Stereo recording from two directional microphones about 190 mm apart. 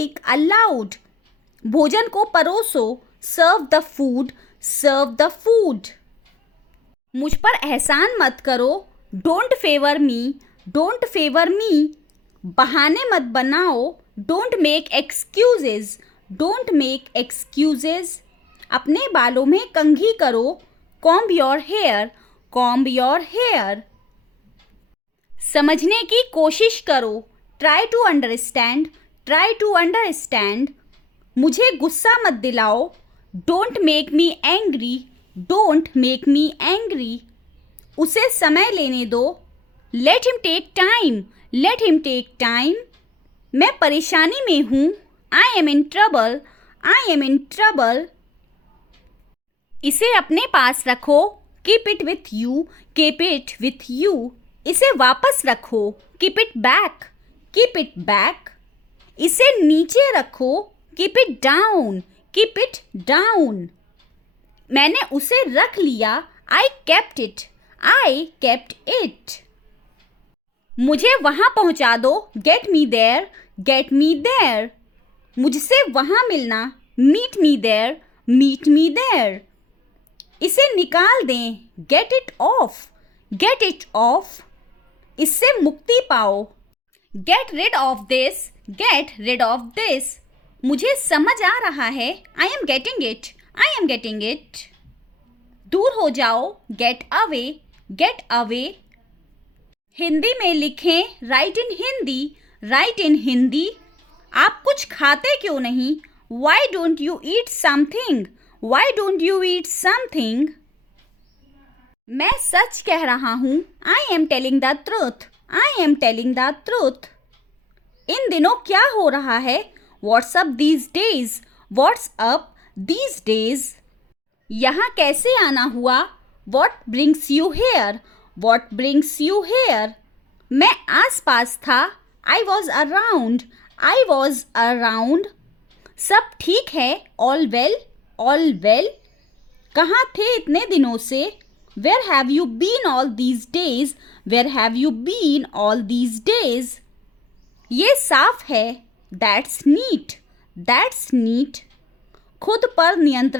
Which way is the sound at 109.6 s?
10° left (ahead or behind).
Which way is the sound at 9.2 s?
10° left (ahead or behind).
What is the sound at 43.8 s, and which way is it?
Speech, 15° left (ahead or behind).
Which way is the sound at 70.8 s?
10° left (ahead or behind).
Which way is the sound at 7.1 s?
10° left (ahead or behind).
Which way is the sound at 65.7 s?
20° left (ahead or behind).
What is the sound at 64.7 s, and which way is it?
Speech, 10° left (ahead or behind).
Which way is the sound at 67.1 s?
20° left (ahead or behind).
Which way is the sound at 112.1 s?
10° right (ahead or behind).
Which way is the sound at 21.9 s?
10° left (ahead or behind).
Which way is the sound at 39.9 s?
10° left (ahead or behind).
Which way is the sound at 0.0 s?
15° left (ahead or behind).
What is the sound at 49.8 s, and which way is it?
Speech, 5° left (ahead or behind).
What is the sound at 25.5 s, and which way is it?
Speech, 5° left (ahead or behind).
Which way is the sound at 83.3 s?
10° left (ahead or behind).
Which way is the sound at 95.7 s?
5° left (ahead or behind).